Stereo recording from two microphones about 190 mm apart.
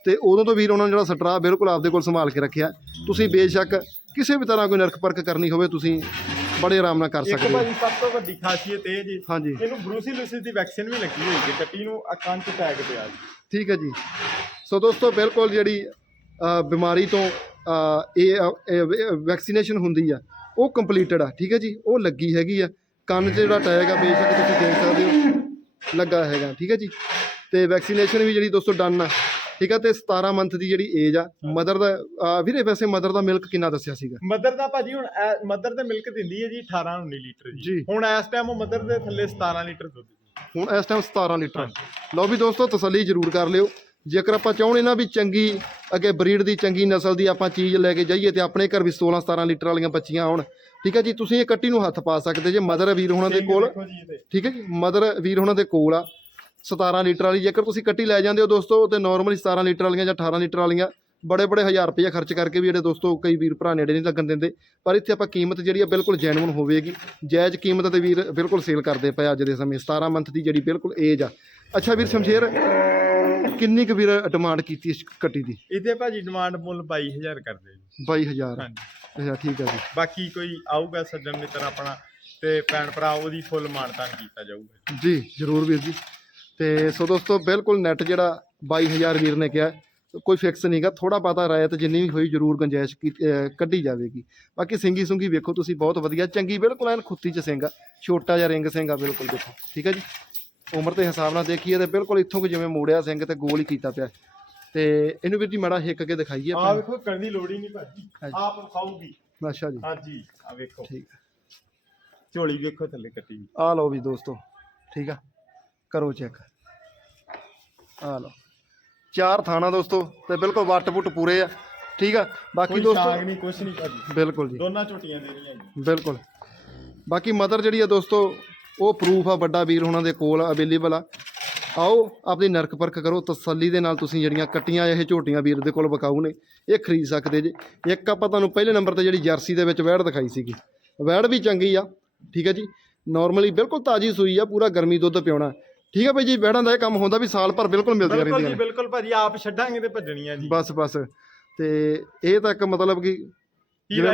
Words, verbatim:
ਤੇ ਉਦੋਂ ਤੋਂ ਵੀਰ ਉਹਨਾਂ ਨੇ ਜਿਹੜਾ ਸਟਰਾ ਬਿਲਕੁਲ ਆਪਦੇ ਕੋਲ ਸੰਭਾਲ ਕੇ ਰੱਖਿਆ। ਤੁਸੀਂ ਬੇਸ਼ੱਕ ਕਿਸੇ ਵੀ ਤਰ੍ਹਾਂ ਕੋਈ ਨਰਕ ਪਰਖ ਕਰਨੀ ਹੋਵੇ ਤੁਸੀਂ ਬੜੇ ਆਰਾਮ ਨਾਲ ਕਰ ਸਕਦੇ ਹੋ। ਭਾਜੀ ਸਭ ਤੋਂ ਵੱਡੀ ਖਾਸੀਅਤ ਇਹ ਜੀ, ਹਾਂਜੀ, ਇਹਨੂੰ ਬਰੂਸੀਲੋਸਿਸ ਦੀ ਵੈਕਸੀਨ ਵੀ ਲੱਗੀ ਹੋਈ ਹੈ, ਕੱਟੀ ਨੂੰ ਕੰਨ 'ਚ ਟੈਗ ਪਿਆ ਜੀ। ਠੀਕ ਹੈ ਜੀ। ਸੋ ਦੋਸਤੋ ਬਿਲਕੁਲ ਜਿਹੜੀ ਬਿਮਾਰੀ ਤੋਂ ਇਹ ਵੈਕਸੀਨੇਸ਼ਨ ਹੁੰਦੀ ਆ ਉਹ ਕੰਪਲੀਟਡ ਆ। ਠੀਕ ਹੈ ਜੀ, ਉਹ ਲੱਗੀ ਹੈਗੀ ਆ ਕੰਨ 'ਚ ਜਿਹੜਾ ਟੈਗ ਆ ਬੇਸ਼ੱਕ ਤੁਸੀਂ ਦੇਖ ਸਕਦੇ ਹੋ ਲੱਗਾ ਹੈਗਾ। ਠੀਕ ਹੈ ਜੀ। ਤੇ ਵੈਕਸੀਨੇਸ਼ਨ ਵੀ ਜਿਹੜੀ ਦੋਸਤੋ ਡਨ ਆ। ਠੀਕ ਹੈ। ਤੇ ਸਤਾਰਾਂ ਮੰਥ ਦੀ ਜਿਹੜੀ ਏਜ ਆ ਮਦਰ ਦਾ। ਵੀਰੇ ਵੈਸੇ ਮਦਰ ਦਾ ਮਿਲਕ ਕਿੰਨਾ ਦੱਸਿਆ ਸੀਗਾ? ਮਦਰ ਦਾ ਭਾਜੀ ਹੁਣ ਮਦਰ ਦਾ ਮਿਲਕ ਦਿੰਦੀ ਹੈ ਜੀ ਅਠਾਰਾਂ ਉੱਨੀ ਲੀਟਰ ਜੀ। ਹੁਣ ਇਸ ਟਾਈਮ ਉਹ ਮਦਰ ਦੇ ਥੱਲੇ ਸਤਾਰਾਂ ਲੀਟਰ ਦੁੱਧ ਜੀ। ਹੁਣ ਇਸ ਟਾਈਮ ਸਤਾਰਾਂ ਲੀਟਰ। ਲਓ ਵੀ ਦੋਸਤੋ ਤਸੱਲੀ ਜ਼ਰੂਰ ਕਰ ਲਿਓ। ਜੇਕਰ ਆਪਾਂ ਚਾਹੁੰਦੇ ਨਾ ਵੀ ਚੰਗੀ ਅੱਗੇ ਬਰੀਡ ਦੀ ਚੰਗੀ ਨਸਲ ਦੀ ਆਪਾਂ ਚੀਜ਼ ਲੈ ਕੇ ਜਾਈਏ ਤੇ ਆਪਣੇ ਘਰ ਵੀ ਸੋਲਾਂ ਸਤਾਰਾਂ ਲੀਟਰ ਵਾਲੀਆਂ ਬੱਚੀਆਂ ਆਉਣ। ਠੀਕ ਹੈ ਜੀ। ਤੁਸੀਂ ਇਹ ਕੱਟੀ ਨੂੰ ਹੱਥ ਪਾ ਸਕਦੇ ਜੇ ਮਦਰ ਵੀਰ ਹੋਣਾ ਦੇ ਕੋਲ। ਠੀਕ ਹੈ ਜੀ। ਮਦਰ ਵੀਰ ਹੋਣਾ ਦੇ ਕੋਲ ਆ ਸਤਾਰਾਂ ਲੀਟਰ ਵਾਲੀ। ਜੇਕਰ ਤੁਸੀਂ ਕੱਟੀ ਲੈ ਜਾਂਦੇ ਹੋ ਦੋਸਤੋ ਤੇ ਨੋਰਮਲੀ ਸਤਾਰਾਂ ਲੀਟਰ ਵਾਲੀਆਂ ਜਾਂ ਅਠਾਰਾਂ ਲੀਟਰ ਵਾਲੀਆਂ ਬੜੇ ਬੜੇ ਹਜ਼ਾਰ ਰੁਪਈਆ ਖਰਚ ਕਰਕੇ ਵੀ ਜਿਹੜੇ ਦੋਸਤੋ ਕਈ ਵੀਰ ਭਰਾ ਨੇੜੇ ਨਹੀਂ ਲੱਗਣ ਦਿੰਦੇ। ਪਰ ਇੱਥੇ ਆਪਾਂ ਕੀਮਤ ਜਿਹੜੀ ਆ ਬਿਲਕੁਲ ਜੈਨੂਅਨ ਹੋਵੇਗੀ, ਜਾਇਜ਼ ਕੀਮਤ ਤੇ ਵੀਰ ਬਿਲਕੁਲ ਸੇਲ ਕਰਦੇ ਪਏ ਅੱਜ ਦੇ ਸਮੇਂ। ਸਤਾਰਾਂ ਮੰਥ ਦੀ ਜਿਹੜੀ ਬਿਲਕੁਲ ਏਜ ਆ। ਅੱਛਾ ਵੀਰ ਸ਼ਮਸ਼ੇਰ ਕਿੰਨੀ ਕੁ ਵੀਰ ਡਿਮਾਂਡ ਕੀਤੀ ਇਸ ਕੱਟੀ ਦੀ? ਇਹਦੇ ਭਾਜੀ ਡਿਮਾਂਡ ਮੁੱਲ ਬਾਈ ਹਜ਼ਾਰ ਕਰਦੇ ਜੀ। ਬਾਈ ਹਜ਼ਾਰ। ਹਾਂਜੀ। ਅੱਛਾ ਠੀਕ ਹੈ ਜੀ। ਬਾਕੀ ਕੋਈ ਆਊਗਾ ਸੱਜਣ ਮਿੱਤਰ ਆਪਣਾ ਤੇ ਭੈਣ ਭਰਾ ਉਹਦੀ ਫੁੱਲ ਮਾਨਤਾਨ ਕੀਤਾ ਜਾਊਗਾ ਜੀ। ਜ਼ਰੂਰ ਵੀਰ ਜੀ। ਤੇ ਸੋ ਦੋਸਤੋ ਬਿਲਕੁਲ ਨੈਟ ਜਿਹੜਾ ਬਾਈ ਹਜ਼ਾਰ ਵੀਰ ਨੇ ਕਿਹਾ, ਕੋਈ ਫਿਕਸ ਨਹੀਂ ਗਾ, ਥੋੜ੍ਹਾ ਬਹੁਤਾ ਰਾਇਤ ਜਿੰਨੀ ਵੀ ਹੋਈ ਜ਼ਰੂਰ ਗੁੰਜਾਇਸ਼ ਕੀ ਕੱਢੀ ਜਾਵੇਗੀ। ਬਾਕੀ ਸਿੰਗੀ ਸੁੰਗੀ ਵੇਖੋ ਤੁਸੀਂ ਬਹੁਤ ਵਧੀਆ ਚੰਗੀ ਬਿਲਕੁਲ ਐਨ ਖੁੱਤੀ 'ਚ ਸਿੰਘ ਆ, ਛੋਟਾ ਜਿਹਾ ਰਿੰਗ ਸਿੰਘ ਆ ਬਿਲਕੁਲ ਦੇਖੋ। ਠੀਕ ਹੈ ਜੀ। ਉਮਰ ਦੇ ਹਿਸਾਬ ਨਾਲ ਦੇਖੀਏ ਤੇ ਬਿਲਕੁਲ ਇੱਥੋਂ ਕਿ ਜਿਵੇਂ ਮੋੜਿਆ ਸਿੰਘ ਤੇ ਗੋਲ ਹੀ ਕੀਤਾ ਪਿਆ। ਤੇ ਇਹਨੂੰ ਵੀਰ ਜੀ ਮਾੜਾ ਹਿੱਕ ਕੇ ਦਿਖਾਈਏ। ਆ ਵੇਖੋ ਕਰਨ ਦੀ ਲੋੜ ਹੀ ਨਹੀਂ ਭਾਜੀ, ਆਪ ਖਾਊਗੀ। ਅੱਛਾ ਜੀ। ਹਾਂਜੀ ਆ ਵੇਖੋ। ਠੀਕ ਝੋਲੀ ਵੇਖੋ ਥੱਲੇ ਕੱਟੀ। ਆ ਲਓ ਵੀ ਦੋਸਤੋ। ਠੀਕ ਆ ਕਰੋ ਚੈੱਕ। ਆ ਲਓ ਚਾਰ ਥਾਣਾ ਦੋਸਤੋ ਤੇ ਬਿਲਕੁਲ ਵੱਟ ਵੁੱਟ ਪੂਰੇ ਆ। ਠੀਕ ਆ। ਬਾਕੀ ਦੋਸਤੋ ਨਹੀਂ ਕੁਛ ਨਹੀਂ ਭਾਜੀ। ਬਿਲਕੁਲ ਜੀ। ਦੋਨਾਂ ਝੋਟੀਆਂ ਦੇ ਰਹੀਆਂ ਜੀ। ਬਿਲਕੁਲ। ਬਾਕੀ ਮਦਰ ਜਿਹੜੀ ਆ ਦੋਸਤੋ ਉਹ ਪ੍ਰੂਫ ਆ ਵੱਡਾ ਵੀਰ ਉਹਨਾਂ ਦੇ ਕੋਲ ਅਵੇਲੇਬਲ ਆ। ਆਓ ਆਪਣੀ ਨਰਕ ਪਰਖ ਕਰੋ ਤਸੱਲੀ ਦੇ ਨਾਲ। ਤੁਸੀਂ ਜਿਹੜੀਆਂ ਕੱਟੀਆਂ ਇਹ ਝੋਟੀਆਂ ਵੀਰ ਦੇ ਕੋਲ ਵਿਕਾਊ ਨੇ ਇਹ ਖਰੀਦ ਸਕਦੇ ਜੇ। ਇੱਕ ਆਪਾਂ ਤੁਹਾਨੂੰ ਪਹਿਲੇ ਨੰਬਰ 'ਤੇ ਜਿਹੜੀ ਜਰਸੀ ਦੇ ਵਿੱਚ ਵੈੜ ਦਿਖਾਈ ਸੀਗੀ, ਵੈੜ ਵੀ ਚੰਗੀ ਆ। ਠੀਕ ਹੈ ਜੀ। ਨੋਰਮਲੀ ਬਿਲਕੁਲ ਤਾਜ਼ੀ ਸੂਈ ਆ, ਪੂਰਾ ਗਰਮੀ ਦੁੱਧ ਪਿਉਣਾ। ਠੀਕ ਹੈ ਭਾਈ ਜੀ। ਵੈੜਾਂ ਦਾ ਇਹ ਕੰਮ ਹੁੰਦਾ ਵੀ ਸਾਲ ਭਰ ਬਿਲਕੁਲ ਮਿਲਦੀਆਂ ਰਹਿੰਦੀਆਂ ਨੇ। ਬਿਲਕੁਲ ਭਾਜੀ ਆਪ ਛੱਡਾਂਗੇ ਤੇ ਭੱਜਣੀਆਂ ਜੀ। ਬਸ ਬਸ। ਤੇ ਇਹ ਤਾਂ ਇੱਕ ਮਤਲਬ ਕਿ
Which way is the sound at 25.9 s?
Centre (ahead or behind).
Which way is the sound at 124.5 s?
25° left (ahead or behind).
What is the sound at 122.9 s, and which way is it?
Speech, 20° left (ahead or behind).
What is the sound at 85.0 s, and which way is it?
A man's voice, centre (ahead or behind).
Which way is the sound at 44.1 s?
5° right (ahead or behind).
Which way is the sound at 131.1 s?
40° left (ahead or behind).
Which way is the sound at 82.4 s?
Centre (ahead or behind).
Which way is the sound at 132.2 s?
Centre (ahead or behind).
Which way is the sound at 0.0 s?
Centre (ahead or behind).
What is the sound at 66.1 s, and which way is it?
A man's voice, centre (ahead or behind).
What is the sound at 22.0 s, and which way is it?
Speech, centre (ahead or behind).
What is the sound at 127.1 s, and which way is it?
Speech, centre (ahead or behind).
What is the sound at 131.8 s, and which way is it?
Speech, centre (ahead or behind).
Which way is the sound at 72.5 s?
55° left (ahead or behind).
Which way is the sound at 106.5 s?
20° right (ahead or behind).